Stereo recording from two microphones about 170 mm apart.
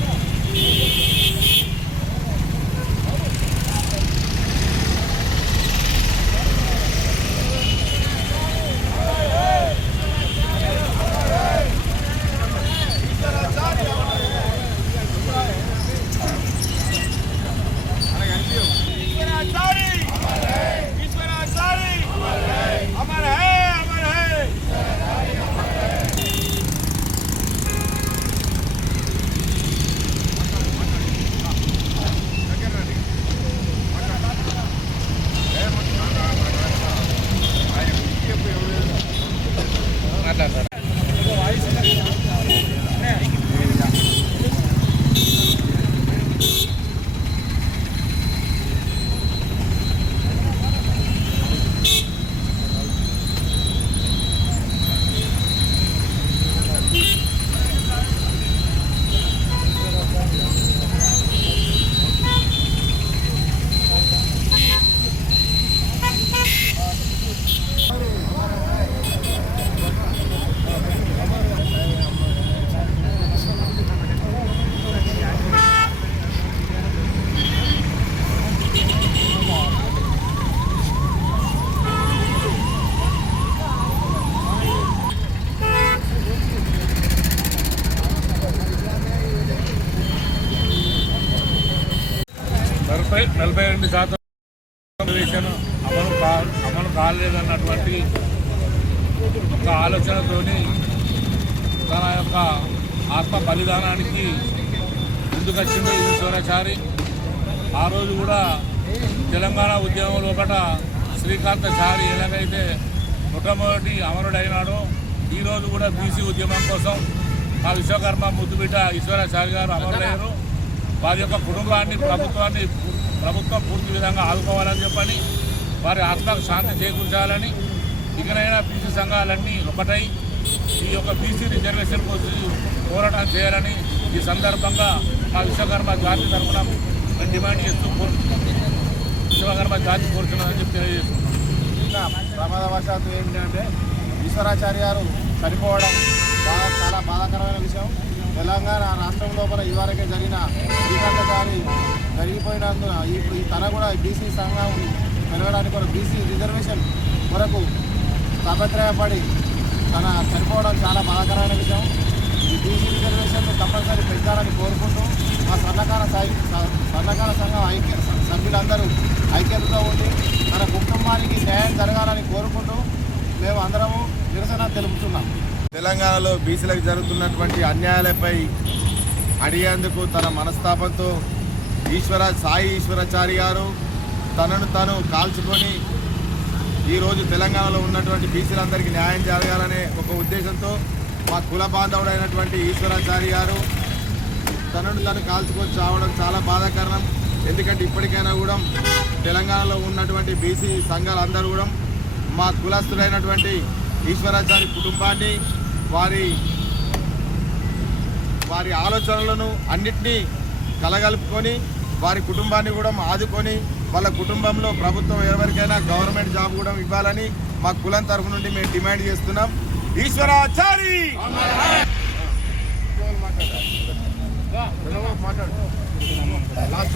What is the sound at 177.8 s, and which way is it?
Speech, 20° right (ahead or behind).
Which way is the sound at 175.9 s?
20° right (ahead or behind).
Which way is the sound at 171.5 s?
20° right (ahead or behind).